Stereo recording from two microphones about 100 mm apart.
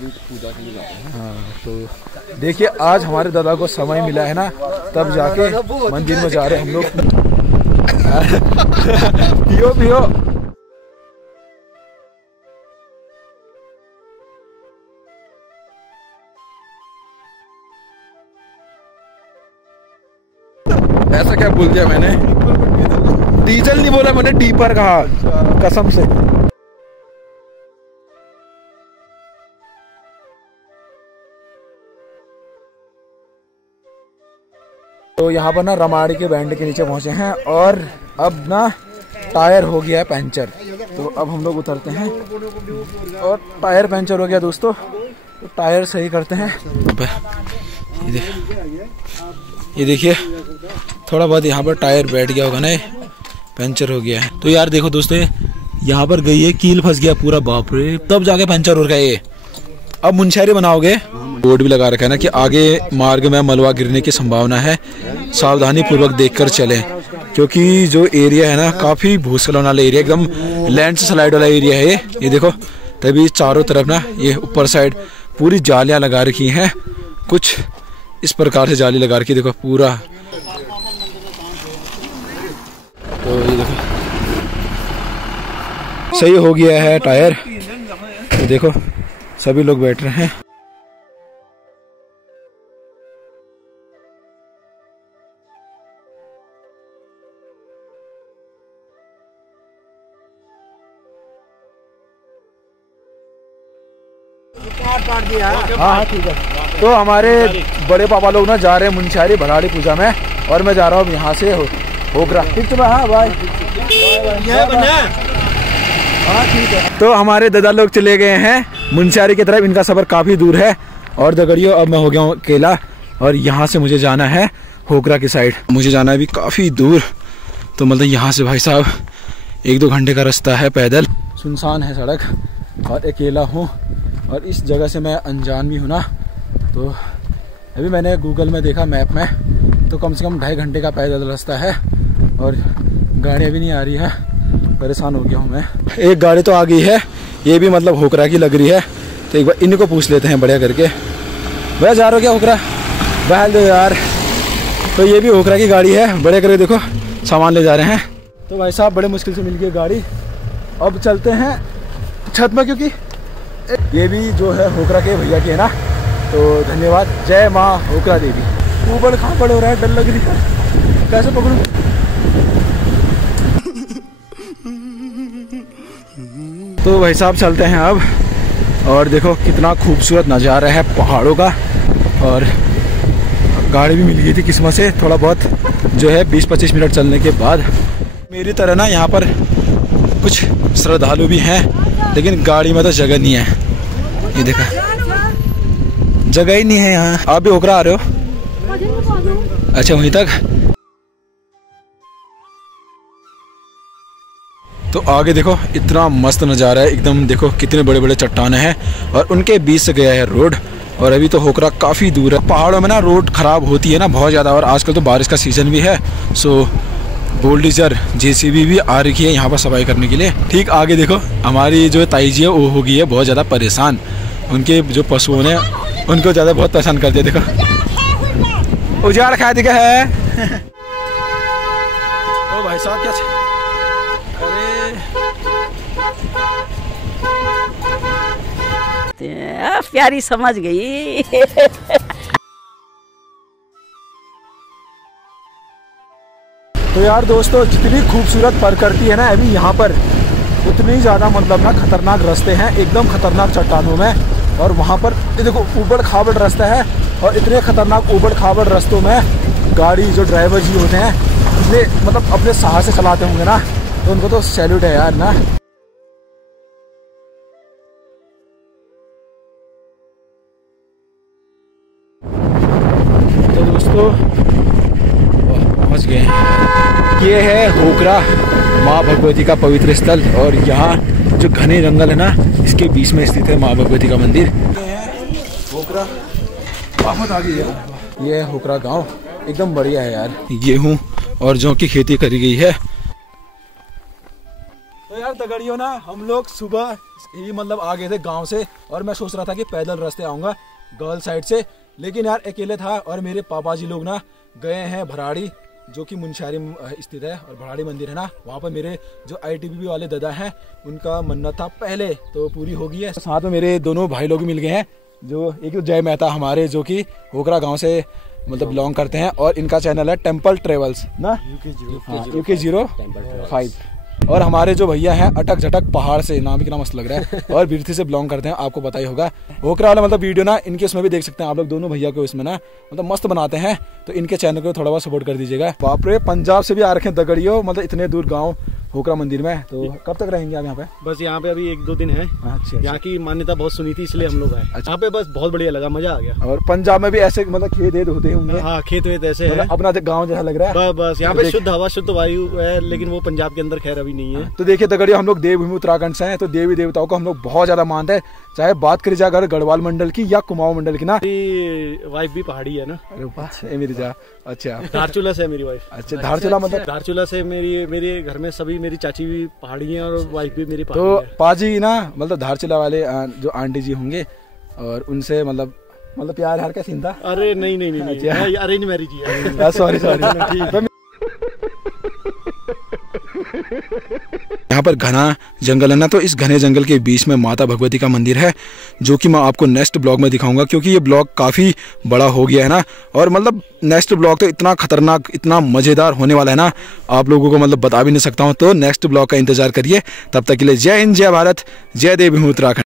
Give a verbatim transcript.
पूजा के लिए जाते हैं। हाँ, तो देखिए आज हमारे दादा को समय मिला है ना, तब जाके मंदिर में जा रहे हैं हम लोग। पियो पियो। ऐसा क्या बोल दिया मैंने? डीजल नहीं बोला मैंने, डीपर कहा कसम से। तो यहाँ पर ना रमाड़ी के बैंड के नीचे पहुंचे हैं और अब ना टायर हो गया है पंचर, तो अब हम लोग उतरते हैं और टायर पंचर हो गया दोस्तों, तो टायर सही करते हैं। ये देखिए थोड़ा बहुत यहाँ पर टायर बैठ गया होगा ना, पंचर हो गया है। तो यार देखो दोस्तों यहाँ पर गई है, कील फंस गया पूरा, बाप रे, तब जाके पंचर हो रहा है ये। अब मुनशहरी बनाओगे, बोर्ड भी लगा रखा है ना कि आगे मार्ग में मलबा गिरने की संभावना है, सावधानी पूर्वक देखकर चलें, क्योंकि जो एरिया है ना काफी भूस्खलन वाला एरिया, एकदम लैंड से स्लाइड वाला एरिया है ये। ये देखो तभी चारों तरफ ना ये ऊपर साइड पूरी जालियां लगा रखी हैं, कुछ इस प्रकार से जाली लगा रखी, देखो पूरा। तो ये देखो सही हो गया है टायर, तो देखो सभी लोग बैठ रहे हैं। हाँ ठीक है। तो हमारे बड़े पापा लोग ना जा रहे हैं मुनशहरी भराड़ी पूजा में, और मैं जा रहा हूँ यहाँ से होगरा। ठीक तो हाँ भाई, हाँ ठीक है। तो हमारे दादा लोग चले गए हैं मुनशहरी की तरफ, इनका सफर काफी दूर है और दगड़ियों अब मैं हो गया हूँ अकेला, और यहाँ से मुझे जाना है होगरा की साइड, मुझे जाना है भी काफी दूर। तो मतलब यहाँ से भाई साहब एक दो घंटे का रास्ता है पैदल, सुनसान है सड़क और अकेला हूँ, और इस जगह से मैं अनजान भी हूँ ना। तो अभी मैंने गूगल में देखा मैप में, तो कम से कम ढाई घंटे का पैदल रास्ता है और गाड़ियाँ भी नहीं आ रही है, परेशान हो गया हूँ मैं। एक गाड़ी तो आ गई है, ये भी मतलब होकरा की लग रही है, तो एक बार इनको पूछ लेते हैं बढ़िया करके। भैया जा रहे हो क्या होकरा? बहल दो यार। तो ये भी होकरा की गाड़ी है, बढ़िया करके देखो सामान ले जा रहे हैं। तो भाई साहब बड़े मुश्किल से मिल गई गाड़ी, अब चलते हैं छत में, क्योंकि ये भी जो है होकरा के भैया की है ना। तो धन्यवाद, जय माँ होकरा देवी। ऊबड़ खाबड़ हो रहा है, डर लग रही है, कैसे पकड़ूं? तो भाई साहब चलते हैं अब, और देखो कितना खूबसूरत नज़ारा है पहाड़ों का, और गाड़ी भी मिल गई थी किस्मत से, थोड़ा बहुत जो है बीस पच्चीस मिनट चलने के बाद। मेरी तरह ना यहाँ पर कुछ श्रद्धालु भी हैं, लेकिन गाड़ी में तो जगह नहीं है, ये देखा जगह ही नहीं है यहाँ। आप भी होकरा आ रहे हो? अच्छा वहीं तक। तो आगे देखो इतना मस्त नज़ारा है एकदम, देखो कितने बड़े बड़े चट्टाने हैं और उनके बीच से गया है रोड। और अभी तो होकरा काफ़ी दूर है। पहाड़ों में ना रोड ख़राब होती है ना बहुत ज़्यादा, और आजकल तो बारिश का सीज़न भी है, सो बुलडोज़र जेसीबी भी आ रखी है यहाँ पर सफाई करने के लिए। ठीक आगे देखो हमारी जो ताई जी है वो हो गई है बहुत ज़्यादा परेशान, उनके जो पशुओं ने उनको ज़्यादा बहुत परेशान करते हैं। देखो उजाड़ खा दिखा है ओ भाई साहब क्या, अरे प्यारी समझ गई तो यार दोस्तों जितनी खूबसूरत प्रकृति है ना अभी यहाँ पर, उतनी ज़्यादा मतलब ना खतरनाक रास्ते हैं, एकदम खतरनाक चट्टानों में। और वहाँ पर ये देखो ऊबड़ खाबड़ रास्ता है, और इतने खतरनाक ऊबड़ खाबड़ रास्तों में गाड़ी जो ड्राइवर जी होते हैं इतने मतलब अपने साहस से चलाते होंगे ना, तो उनको तो सैल्यूट है यार ना। तो दोस्तों पहुँच गए, ये है होकरा माँ भगवती का पवित्र स्थल, और यहाँ जो घने जंगल है ना इसके बीच में स्थित है माँ भगवती का मंदिर। होकरा बहुत आगे है, ये है होकरा गांव, एकदम बढ़िया है यार। गेहूँ और जौ की खेती करी गई है। तो यार दगड़ियों ना हम लोग सुबह ही मतलब आ गए थे गांव से, और मैं सोच रहा था कि पैदल रास्ते आऊँगा गर्ल साइड से, लेकिन यार अकेले था और मेरे पापा जी लोग ना गए हैं भराड़ी जो कि मुनस्यारी स्थित है, और भराड़ी मंदिर है ना, वहाँ पर मेरे जो आईटीबीपी वाले दादा हैं उनका मन्नत था पहले तो पूरी हो गई है। साथ में मेरे दोनों भाई लोग भी मिल गए हैं, जो एक तो जय मेहता हमारे जो कि होकरा गांव से मतलब बिलोंग करते हैं, और इनका चैनल है टेम्पल ट्रेवल्स ना यूके जीरो फाइव, और हमारे जो भैया हैं अटक झटक पहाड़ से, नाम भी कितना मस्त लग रहा है, और बिरथी से बिलोंग करते हैं, आपको पता ही होगा। होकरा वाला मतलब वीडियो ना इनके उसमें भी देख सकते हैं आप लोग, दोनों भैया को इसमें ना मतलब मस्त बनाते हैं, तो इनके चैनल को थोड़ा बहुत सपोर्ट कर दीजिएगा। बाप रे पंजाब से भी आ रखे हैं दगड़ियों, मतलब इतने दूर गाँव होकरा मंदिर में। तो कब तक रहेंगे आप यहाँ पे? बस यहाँ पे अभी एक दो दिन है। अच्छा, यहाँ की मान्यता बहुत सुनी थी इसलिए हम लोग आए। अच्छा, यहाँ पे बस बहुत बढ़िया लगा, मजा आ गया। और पंजाब में भी ऐसे मतलब खेत वेत होते होंगे? हाँ खेत वेत ऐसे है, अपना गाँव जैसा लग रहा है। बस बस यहाँ पे शुद्ध हवा शुद्ध वायु है, लेकिन वो पंजाब के अंदर खैर अभी नहीं है। तो देखिए दगड़ियों हम लोग देवभूमि उत्तराखंड से हैं, तो देवी देवताओं को हम लोग बहुत ज्यादा मानते हैं, चाहे बात करी जाए अगर गढ़वाल मंडल की या कुमाऊं मंडल की ना। वाइफ भी पहाड़ी है ना? मेरी जा अच्छा धारचूला से मेरी वाइफ। अच्छा धारचूला मतलब धारचूला से मेरी मेरे घर में सभी, मेरी चाची भी पहाड़ी है और वाइफ भी मेरी पहाड़ी है। तो पाजी ना मतलब धारचूला वाले जो आंटी जी होंगे और उनसे मतलब मतलब प्यार हार का सीन था? अरे नहीं नहीं नहीं, नहीं, नहीं अरेंज मैरिज है। सॉरी सॉरी ठीक। यहाँ पर घना जंगल है ना, तो इस घने जंगल के बीच में माता भगवती का मंदिर है, जो कि मैं आपको नेक्स्ट ब्लॉग में दिखाऊंगा, क्योंकि ये ब्लॉग काफ़ी बड़ा हो गया है ना, और मतलब नेक्स्ट ब्लॉग तो इतना खतरनाक इतना मज़ेदार होने वाला है ना, आप लोगों को मतलब बता भी नहीं सकता हूँ। तो नेक्स्ट ब्लॉग का इंतजार करिए, तब तक के लिए जय हिंद, जय भारत, जय देवभूमि उत्तराखंड।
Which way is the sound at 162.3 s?
10° left (ahead or behind).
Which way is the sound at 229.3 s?
5° left (ahead or behind).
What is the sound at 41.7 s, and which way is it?
Speech, 40° left (ahead or behind).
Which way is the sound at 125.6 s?
5° left (ahead or behind).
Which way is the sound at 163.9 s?
40° left (ahead or behind).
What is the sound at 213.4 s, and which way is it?
Speech, 10° right (ahead or behind).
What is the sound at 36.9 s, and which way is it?
Speech, 50° left (ahead or behind).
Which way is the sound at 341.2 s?
85° left.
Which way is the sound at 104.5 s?
75° left (ahead or behind).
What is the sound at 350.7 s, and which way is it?
Speech, 90° left.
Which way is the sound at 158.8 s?
30° left (ahead or behind).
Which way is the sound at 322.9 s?
50° left (ahead or behind).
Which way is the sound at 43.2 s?
30° left (ahead or behind).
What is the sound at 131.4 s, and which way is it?
A man's voice, 35° left (ahead or behind).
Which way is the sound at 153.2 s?
5° right (ahead or behind).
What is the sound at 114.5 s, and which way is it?
Speech, 55° left (ahead or behind).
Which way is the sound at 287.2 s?
10° left (ahead or behind).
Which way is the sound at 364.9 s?
60° left (ahead or behind).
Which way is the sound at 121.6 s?
90° left.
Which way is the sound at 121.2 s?
45° left (ahead or behind).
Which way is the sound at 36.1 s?
35° left (ahead or behind).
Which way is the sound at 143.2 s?
35° left (ahead or behind).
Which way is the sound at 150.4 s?
Centre (ahead or behind).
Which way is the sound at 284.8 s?
5° right (ahead or behind).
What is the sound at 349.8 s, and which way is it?
Speech, 10° left (ahead or behind).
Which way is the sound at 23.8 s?
55° left (ahead or behind).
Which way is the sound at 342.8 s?
65° left (ahead or behind).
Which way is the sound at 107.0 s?
15° left (ahead or behind).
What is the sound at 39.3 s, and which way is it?
Speech, 25° left (ahead or behind).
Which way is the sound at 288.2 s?
30° left (ahead or behind).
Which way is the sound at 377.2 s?
60° left (ahead or behind).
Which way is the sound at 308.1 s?
10° left (ahead or behind).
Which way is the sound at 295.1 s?
Centre (ahead or behind).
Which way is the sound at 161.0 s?
35° left (ahead or behind).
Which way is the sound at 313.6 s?
Centre (ahead or behind).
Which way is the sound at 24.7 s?
30° left (ahead or behind).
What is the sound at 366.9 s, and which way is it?
A man's voice, 90° left.